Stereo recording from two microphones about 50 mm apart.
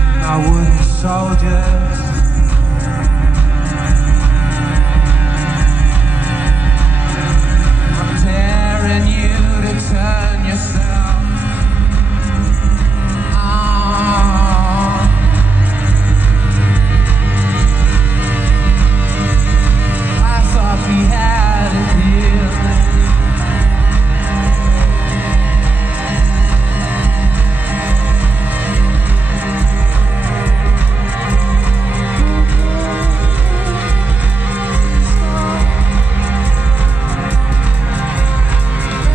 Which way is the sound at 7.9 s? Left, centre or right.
Right.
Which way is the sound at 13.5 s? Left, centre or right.
Right.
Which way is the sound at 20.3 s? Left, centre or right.
Right.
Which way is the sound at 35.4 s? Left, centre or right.
Right.